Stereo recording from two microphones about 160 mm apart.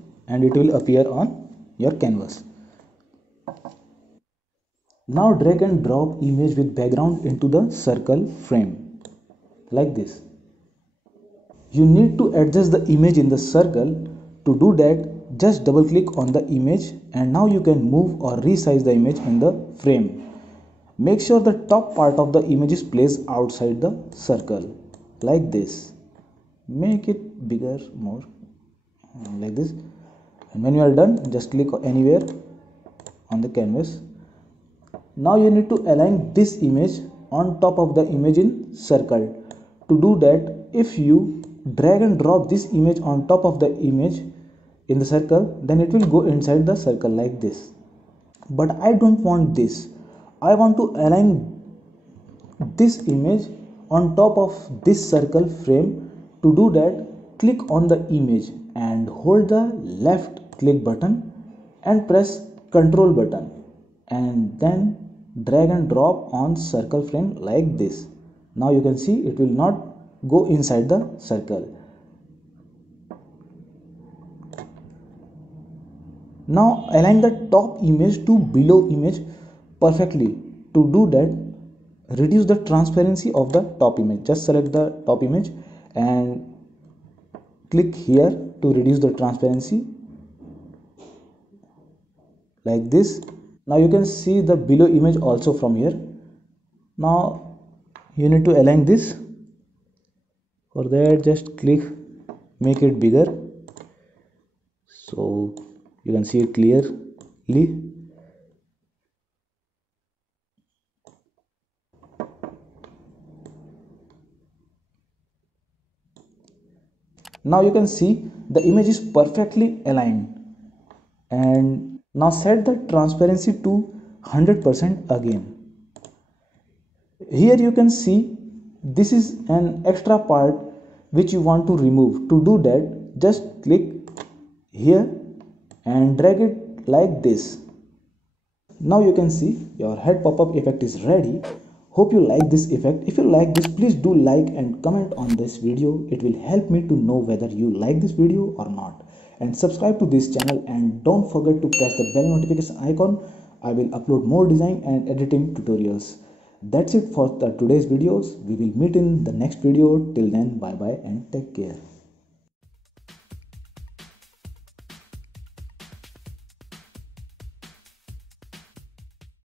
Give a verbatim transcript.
and it will appear on your canvas. Now drag and drop image with background into the circle frame like this. You need to adjust the image in the circle. To do that, just double click on the image and now you can move or resize the image in the frame. Make sure the top part of the image is placed outside the circle like this. Make it bigger, more like this, and when you are done, just click anywhere on the canvas. Now you need to align this image on top of the image in circle. To do that, if you drag and drop this image on top of the image in the circle, then it will go inside the circle like this. But I don't want this. I want to align this image on top of this circle frame. To do that, click on the image and hold the left click button and press Control button and then drag and drop on circle frame like this. Now you can see it will not go inside the circle. Now align the top image to below image perfectly. To do that, reduce the transparency of the top image. Just select the top image and click here to reduce the transparency like this. Now you can see the below image also from here. Now you need to align this. For that, just click, make it bigger so you can see it clearly. Now you can see the image is perfectly aligned. And now set the transparency to one hundred percent again. Here you can see this is an extra part which you want to remove. To do that, just click here and drag it like this. Now you can see your head pop-up effect is ready. Hope you like this effect. If you like this, please do like and comment on this video. It will help me to know whether you like this video or not. And subscribe to this channel and don't forget to press the bell notification icon. I will upload more design and editing tutorials. That's it for the today's videos. We will meet in the next video. Till then, bye bye and take care.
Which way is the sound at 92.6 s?
20° left (ahead or behind).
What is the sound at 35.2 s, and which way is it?
Speech, 25° left (ahead or behind).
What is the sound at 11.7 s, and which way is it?
A man's voice, 25° left (ahead or behind).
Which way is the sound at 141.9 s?
30° left (ahead or behind).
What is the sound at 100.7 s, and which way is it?
Speech, 10° left (ahead or behind).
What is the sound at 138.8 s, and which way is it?
Speech, 30° left (ahead or behind).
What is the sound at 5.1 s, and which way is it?
A man's voice, 30° left (ahead or behind).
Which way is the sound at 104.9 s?
15° left (ahead or behind).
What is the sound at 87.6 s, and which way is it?
A man's voice, 20° left (ahead or behind).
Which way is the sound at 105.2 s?
5° right (ahead or behind).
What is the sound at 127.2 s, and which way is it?
Speech, 25° left (ahead or behind).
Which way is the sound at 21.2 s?
25° left (ahead or behind).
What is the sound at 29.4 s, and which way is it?
Speech, 30° left (ahead or behind).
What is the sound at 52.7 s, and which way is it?
Speech, 20° left (ahead or behind).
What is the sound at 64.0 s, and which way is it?
Speech, 25° left (ahead or behind).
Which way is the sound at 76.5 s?
20° left (ahead or behind).